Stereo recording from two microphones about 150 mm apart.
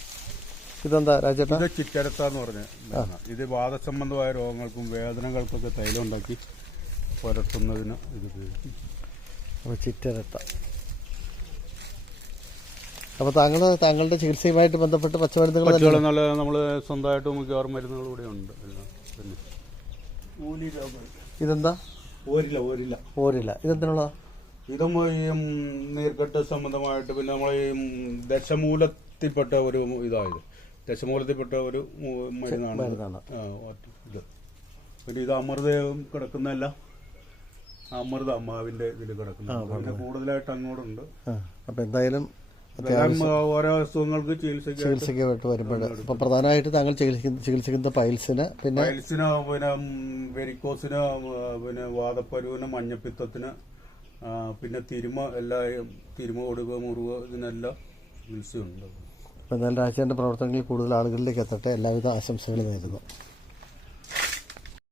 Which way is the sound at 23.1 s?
10° left (ahead or behind).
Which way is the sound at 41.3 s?
10° left (ahead or behind).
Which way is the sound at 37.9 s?
10° right (ahead or behind).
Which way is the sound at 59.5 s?
15° left (ahead or behind).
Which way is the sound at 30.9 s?
70° left (ahead or behind).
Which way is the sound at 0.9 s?
15° left (ahead or behind).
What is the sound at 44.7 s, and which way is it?
Speech, 30° left (ahead or behind).